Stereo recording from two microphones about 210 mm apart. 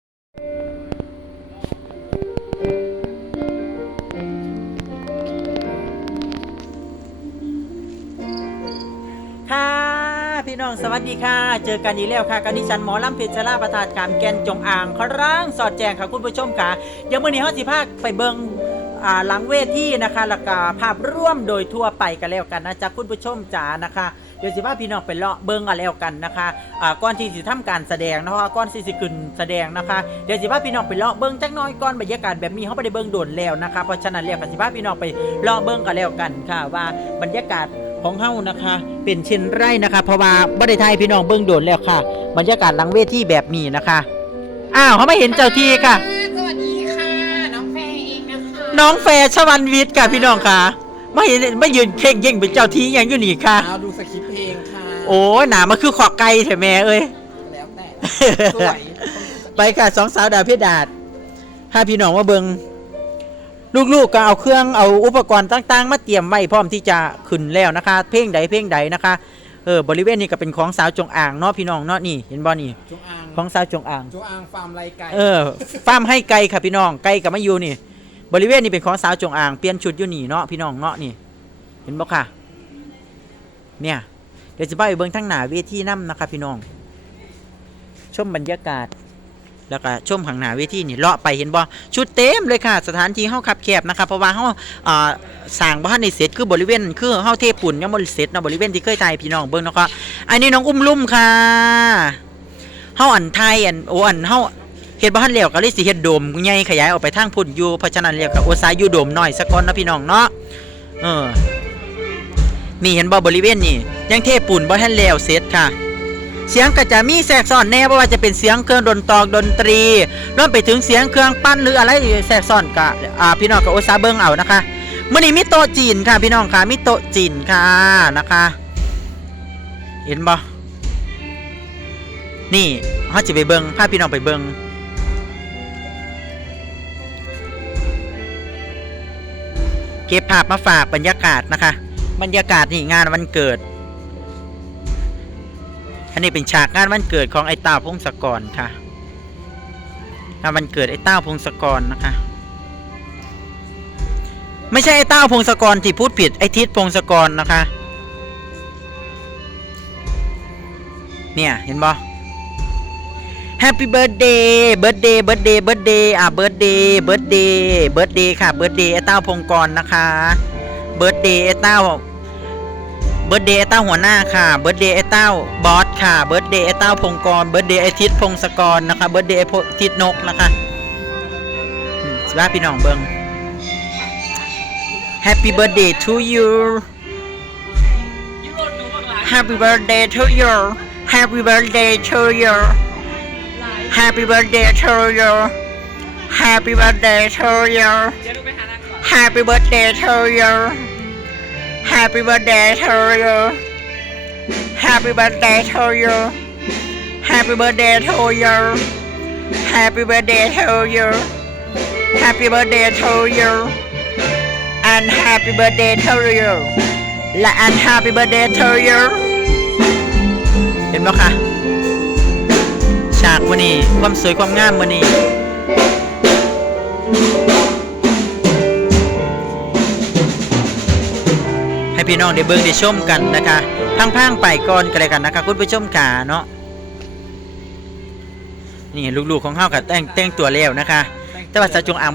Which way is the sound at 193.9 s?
5° left (ahead or behind).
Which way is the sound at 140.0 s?
5° left (ahead or behind).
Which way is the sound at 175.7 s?
Centre (ahead or behind).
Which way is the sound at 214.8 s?
5° left (ahead or behind).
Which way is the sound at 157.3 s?
5° left (ahead or behind).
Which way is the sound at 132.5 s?
10° left (ahead or behind).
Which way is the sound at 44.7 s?
Centre (ahead or behind).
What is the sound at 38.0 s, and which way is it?
Speech, 25° left (ahead or behind).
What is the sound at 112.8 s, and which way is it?
A man's voice, 5° left (ahead or behind).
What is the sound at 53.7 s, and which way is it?
Speech, 15° left (ahead or behind).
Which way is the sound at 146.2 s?
5° left (ahead or behind).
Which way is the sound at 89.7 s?
5° right (ahead or behind).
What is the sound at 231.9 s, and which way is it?
A man's voice, centre (ahead or behind).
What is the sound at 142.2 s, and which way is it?
Speech, 30° left (ahead or behind).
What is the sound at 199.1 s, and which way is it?
Speech, centre (ahead or behind).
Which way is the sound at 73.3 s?
10° left (ahead or behind).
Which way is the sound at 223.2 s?
Centre (ahead or behind).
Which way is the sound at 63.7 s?
5° right (ahead or behind).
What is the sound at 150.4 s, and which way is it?
Speech, 10° left (ahead or behind).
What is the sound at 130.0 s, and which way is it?
Speech, 10° left (ahead or behind).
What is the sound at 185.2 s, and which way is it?
A man's voice, 15° left (ahead or behind).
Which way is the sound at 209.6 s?
5° left (ahead or behind).